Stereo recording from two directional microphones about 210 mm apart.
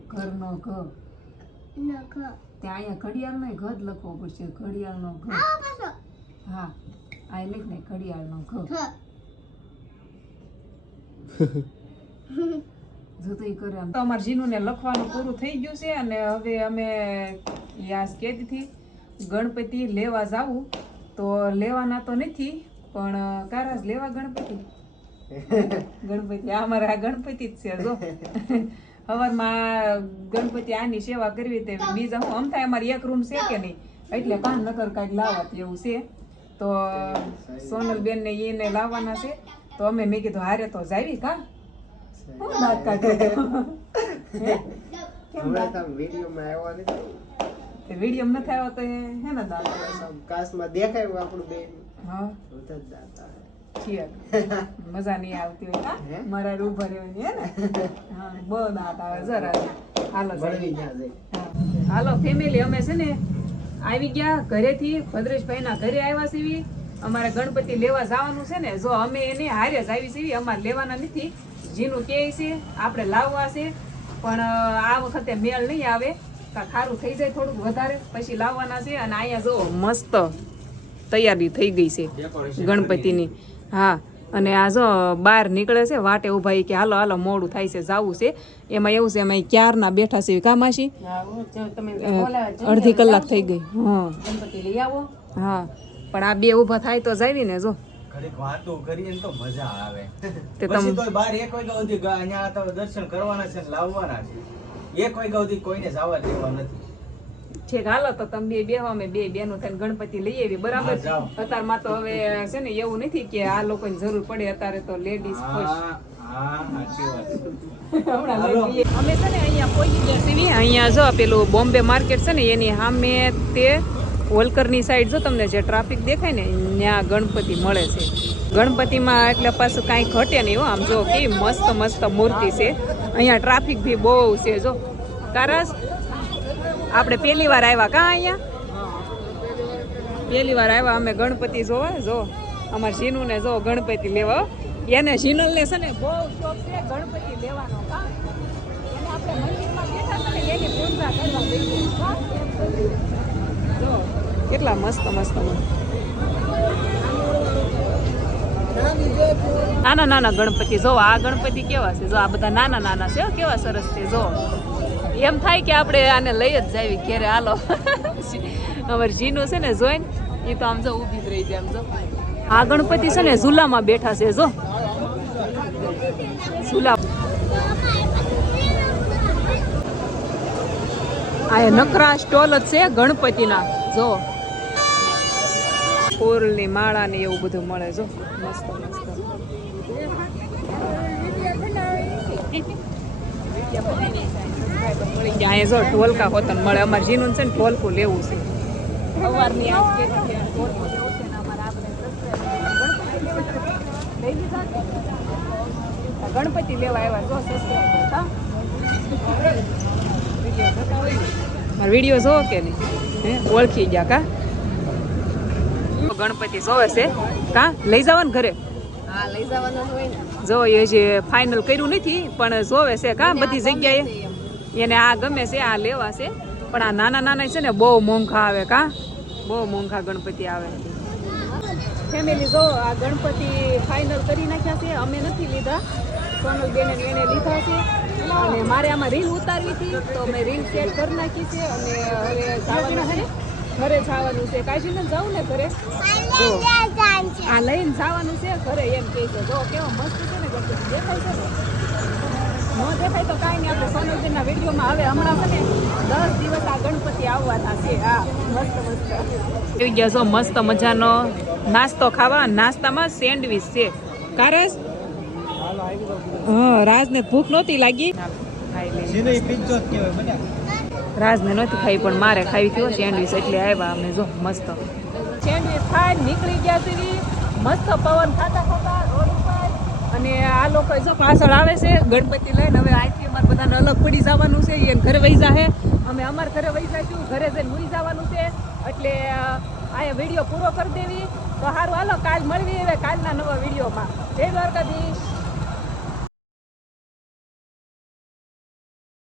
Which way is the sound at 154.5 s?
15° left (ahead or behind).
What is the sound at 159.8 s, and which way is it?
A man's voice, 10° left (ahead or behind).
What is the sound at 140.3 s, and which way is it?
A man's voice, 25° left (ahead or behind).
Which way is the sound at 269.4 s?
50° left (ahead or behind).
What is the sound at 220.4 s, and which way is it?
Speech, 10° left (ahead or behind).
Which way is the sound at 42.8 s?
15° left (ahead or behind).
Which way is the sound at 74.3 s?
Centre (ahead or behind).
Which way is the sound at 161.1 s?
5° left (ahead or behind).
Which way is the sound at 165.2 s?
5° left (ahead or behind).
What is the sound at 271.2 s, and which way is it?
Speech, 5° left (ahead or behind).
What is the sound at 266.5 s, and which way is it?
Speech, 40° right (ahead or behind).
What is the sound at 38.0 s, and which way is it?
Speech, 5° left (ahead or behind).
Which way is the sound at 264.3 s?
35° left (ahead or behind).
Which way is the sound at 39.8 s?
Centre (ahead or behind).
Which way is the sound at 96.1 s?
15° right (ahead or behind).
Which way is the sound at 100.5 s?
5° right (ahead or behind).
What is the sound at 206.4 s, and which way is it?
Speech, 10° right (ahead or behind).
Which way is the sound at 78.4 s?
Centre (ahead or behind).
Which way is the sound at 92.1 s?
25° left (ahead or behind).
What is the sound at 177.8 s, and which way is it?
Vehicle, 55° left (ahead or behind).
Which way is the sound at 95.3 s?
5° left (ahead or behind).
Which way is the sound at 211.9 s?
Centre (ahead or behind).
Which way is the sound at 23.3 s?
5° left (ahead or behind).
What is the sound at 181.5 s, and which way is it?
Speech, 15° left (ahead or behind).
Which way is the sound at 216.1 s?
10° left (ahead or behind).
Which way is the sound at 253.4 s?
10° right (ahead or behind).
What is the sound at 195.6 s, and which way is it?
Speech, 10° right (ahead or behind).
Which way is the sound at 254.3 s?
10° right (ahead or behind).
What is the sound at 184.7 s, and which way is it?
Music, 30° right (ahead or behind).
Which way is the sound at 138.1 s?
15° left (ahead or behind).